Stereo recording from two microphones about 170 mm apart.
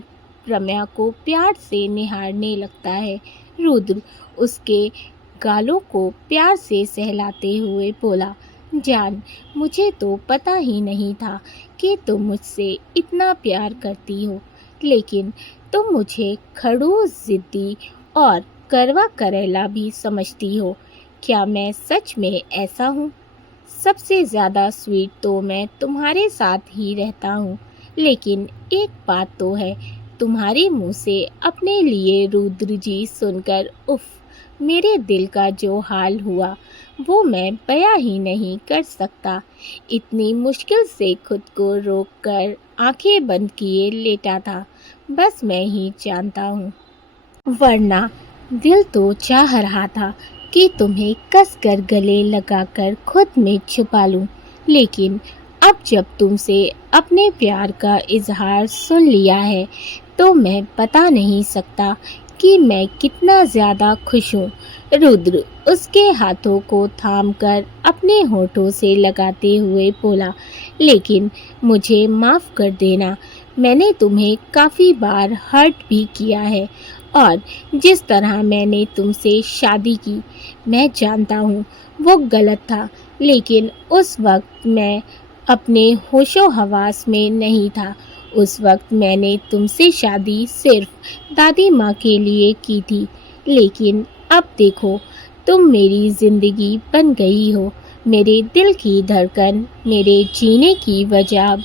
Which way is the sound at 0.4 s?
55° left (ahead or behind).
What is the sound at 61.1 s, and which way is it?
A woman's voice, 55° left (ahead or behind).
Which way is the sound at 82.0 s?
55° left (ahead or behind).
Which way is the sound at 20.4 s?
60° left (ahead or behind).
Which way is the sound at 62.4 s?
50° left (ahead or behind).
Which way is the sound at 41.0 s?
60° left (ahead or behind).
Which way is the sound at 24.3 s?
55° left (ahead or behind).